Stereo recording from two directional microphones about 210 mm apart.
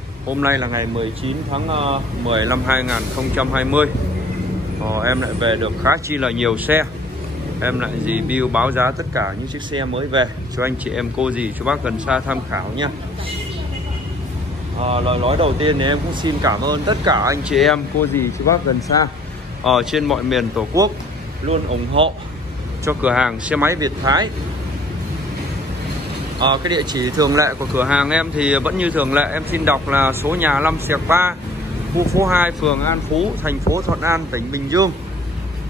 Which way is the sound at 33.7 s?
15° right (ahead or behind).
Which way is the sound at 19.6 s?
Centre (ahead or behind).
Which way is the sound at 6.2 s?
5° right (ahead or behind).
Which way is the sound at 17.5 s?
Centre (ahead or behind).